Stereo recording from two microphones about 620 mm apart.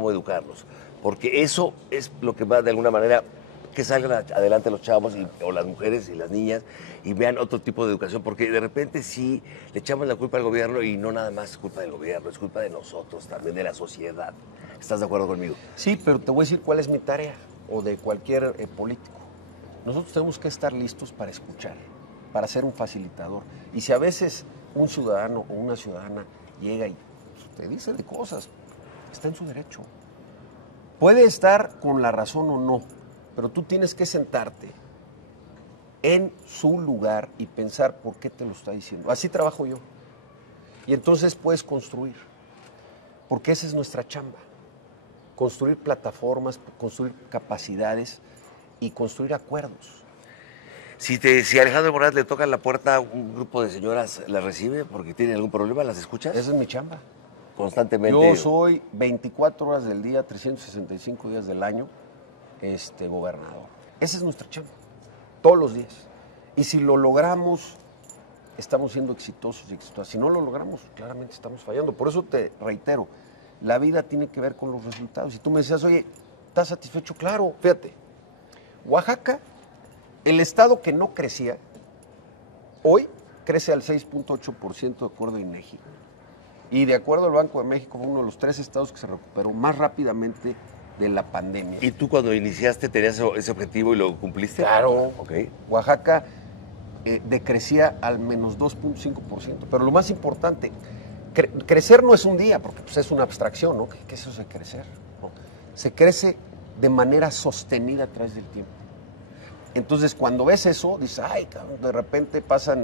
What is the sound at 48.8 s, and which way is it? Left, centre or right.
A man's voice, right.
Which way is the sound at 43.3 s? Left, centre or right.
Right.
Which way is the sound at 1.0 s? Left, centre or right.
Left.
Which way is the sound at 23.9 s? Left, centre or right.
Right.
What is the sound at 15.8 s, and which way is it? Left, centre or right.
Speech, right.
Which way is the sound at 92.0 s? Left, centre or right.
Left.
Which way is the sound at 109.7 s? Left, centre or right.
Right.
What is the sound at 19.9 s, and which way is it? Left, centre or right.
Speech, right.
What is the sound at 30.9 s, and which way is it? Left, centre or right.
A man's voice, right.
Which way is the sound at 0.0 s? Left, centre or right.
Left.